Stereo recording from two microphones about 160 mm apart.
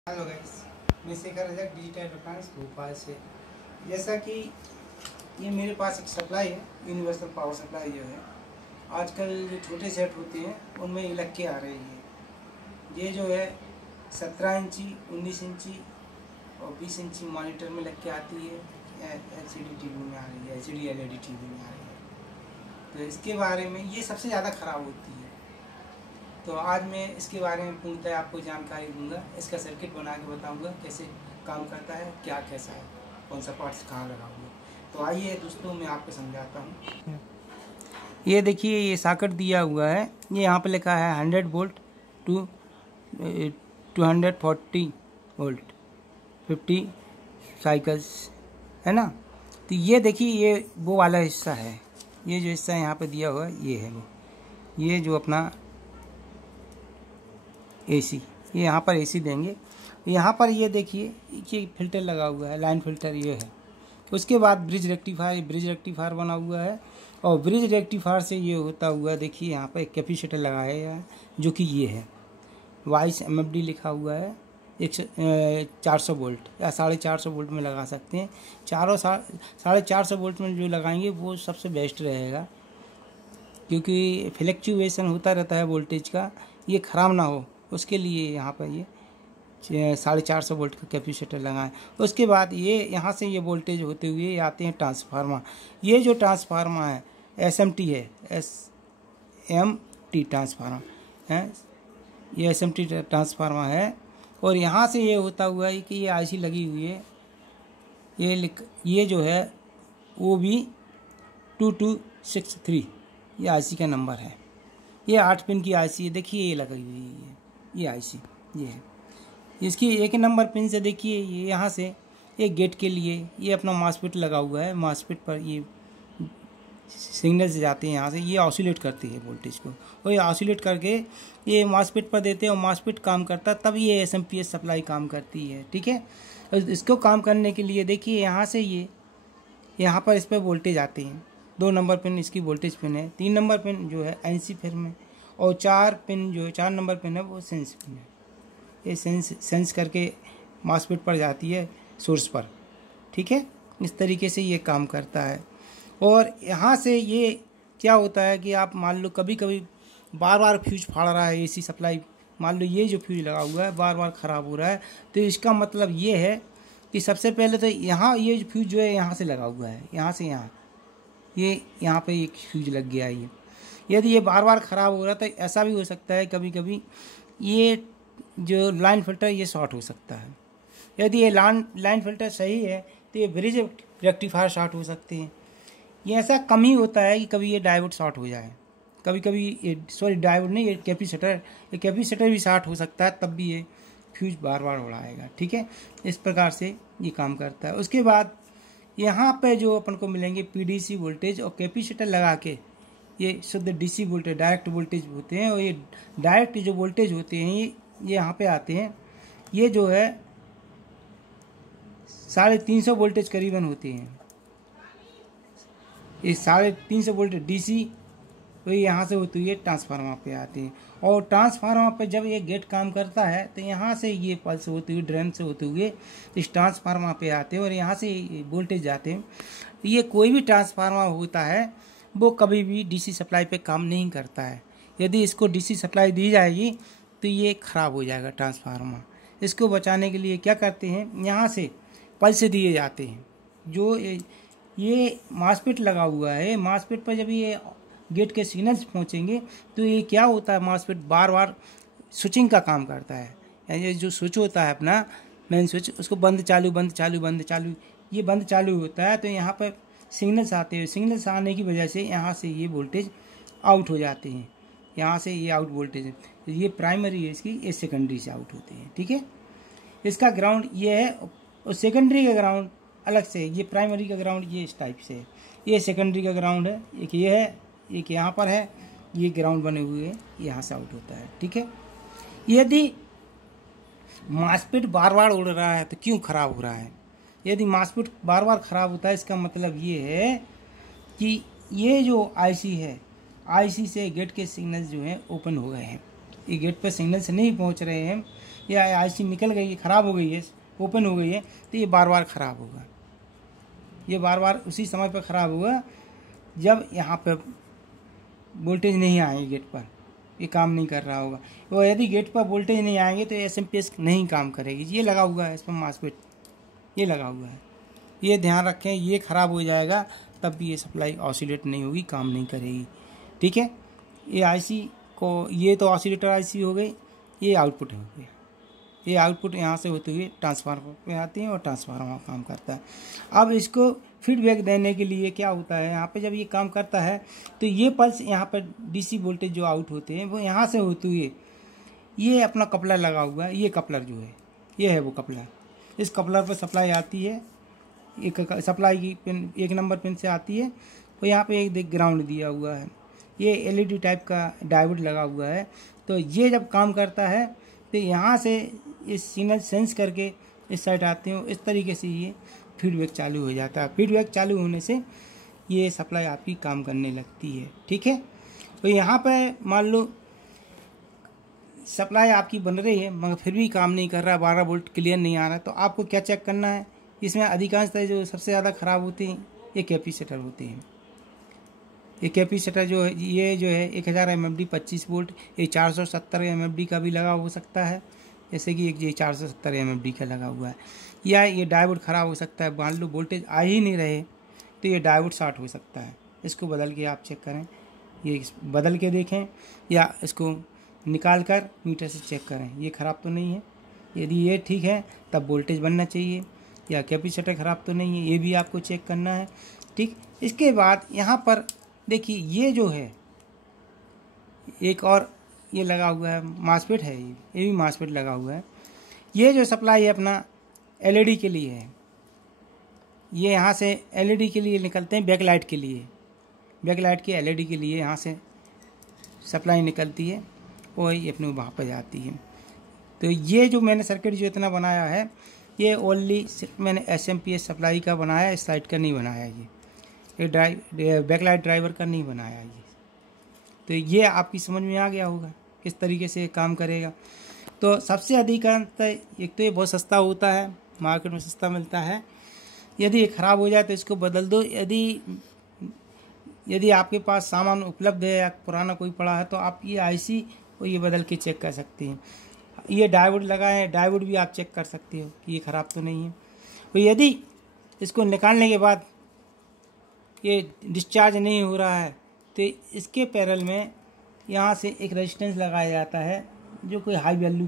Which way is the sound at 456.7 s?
60° right (ahead or behind).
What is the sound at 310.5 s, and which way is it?
Speech, 65° right (ahead or behind).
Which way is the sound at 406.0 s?
60° right (ahead or behind).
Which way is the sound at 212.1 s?
65° right (ahead or behind).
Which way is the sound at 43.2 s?
5° right (ahead or behind).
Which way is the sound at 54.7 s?
10° right (ahead or behind).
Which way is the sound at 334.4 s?
65° right (ahead or behind).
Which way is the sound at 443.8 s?
60° right (ahead or behind).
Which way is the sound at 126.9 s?
45° right (ahead or behind).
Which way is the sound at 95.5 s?
40° right (ahead or behind).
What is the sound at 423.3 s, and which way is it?
Speech, 65° right (ahead or behind).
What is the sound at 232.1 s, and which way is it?
Speech, 90° right.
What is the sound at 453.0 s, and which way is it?
Speech, 60° right (ahead or behind).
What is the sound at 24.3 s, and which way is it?
Speech, 5° left (ahead or behind).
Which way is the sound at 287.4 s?
65° right (ahead or behind).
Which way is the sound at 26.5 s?
Centre (ahead or behind).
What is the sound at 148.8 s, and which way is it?
Speech, 55° right (ahead or behind).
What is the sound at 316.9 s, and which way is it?
Speech, 50° right (ahead or behind).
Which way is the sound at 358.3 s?
60° right (ahead or behind).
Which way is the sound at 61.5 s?
40° right (ahead or behind).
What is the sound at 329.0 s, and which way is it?
Speech, 50° right (ahead or behind).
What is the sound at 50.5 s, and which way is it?
Speech, 10° right (ahead or behind).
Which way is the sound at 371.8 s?
55° right (ahead or behind).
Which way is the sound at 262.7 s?
60° right (ahead or behind).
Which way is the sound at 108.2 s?
30° right (ahead or behind).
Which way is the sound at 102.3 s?
50° right (ahead or behind).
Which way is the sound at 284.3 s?
65° right (ahead or behind).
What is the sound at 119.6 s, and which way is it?
Speech, 35° right (ahead or behind).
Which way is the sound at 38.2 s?
5° right (ahead or behind).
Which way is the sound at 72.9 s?
35° right (ahead or behind).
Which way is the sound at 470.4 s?
50° right (ahead or behind).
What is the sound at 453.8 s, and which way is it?
Speech, 65° right (ahead or behind).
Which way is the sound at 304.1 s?
65° right (ahead or behind).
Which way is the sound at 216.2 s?
65° right (ahead or behind).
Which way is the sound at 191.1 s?
65° right (ahead or behind).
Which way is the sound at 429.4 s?
65° right (ahead or behind).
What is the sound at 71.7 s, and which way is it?
Speech, 45° right (ahead or behind).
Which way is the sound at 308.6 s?
65° right (ahead or behind).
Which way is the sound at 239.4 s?
90° right.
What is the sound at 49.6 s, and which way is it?
Speech, 40° right (ahead or behind).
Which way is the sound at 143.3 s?
60° right (ahead or behind).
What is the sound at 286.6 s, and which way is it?
Speech, 55° right (ahead or behind).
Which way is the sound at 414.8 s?
60° right (ahead or behind).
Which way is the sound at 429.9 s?
70° right (ahead or behind).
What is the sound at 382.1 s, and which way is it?
Speech, 60° right (ahead or behind).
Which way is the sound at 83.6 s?
35° right (ahead or behind).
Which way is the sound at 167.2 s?
65° right (ahead or behind).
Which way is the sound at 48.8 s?
5° right (ahead or behind).